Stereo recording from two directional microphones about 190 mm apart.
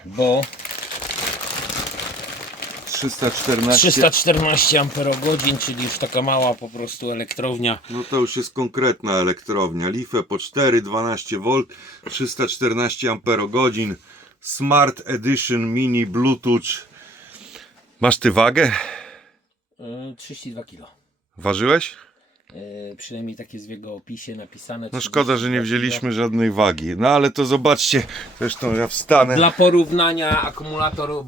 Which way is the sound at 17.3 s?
Centre (ahead or behind).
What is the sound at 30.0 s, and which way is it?
Speech, 20° left (ahead or behind).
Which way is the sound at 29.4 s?
45° left (ahead or behind).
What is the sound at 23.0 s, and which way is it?
Speech, 45° left (ahead or behind).